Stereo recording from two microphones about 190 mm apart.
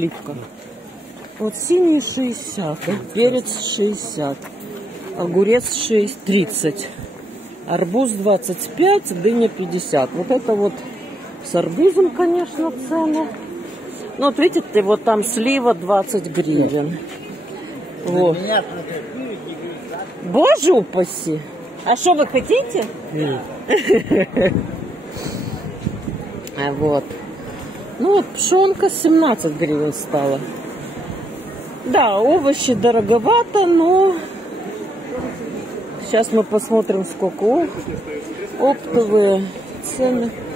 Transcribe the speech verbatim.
Сливка. Вот синий шестьдесят, перец шестьдесят, огурец шесть тридцать, арбуз двадцать пять, дыня пятьдесят. Вот это вот с арбузом, конечно, цены. Ну вот видите, вот там слива двадцать гривен. Вот. Боже упаси! А что вы хотите? Вот. Ну вот пшенка семнадцать гривен стала. Да, овощи дороговато, но сейчас мы посмотрим, сколько оптовые цены.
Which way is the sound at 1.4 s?
15° right (ahead or behind).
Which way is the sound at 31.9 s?
25° right (ahead or behind).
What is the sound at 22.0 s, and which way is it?
A woman's voice, 40° right (ahead or behind).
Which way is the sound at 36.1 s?
25° right (ahead or behind).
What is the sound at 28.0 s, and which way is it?
Speech, 25° right (ahead or behind).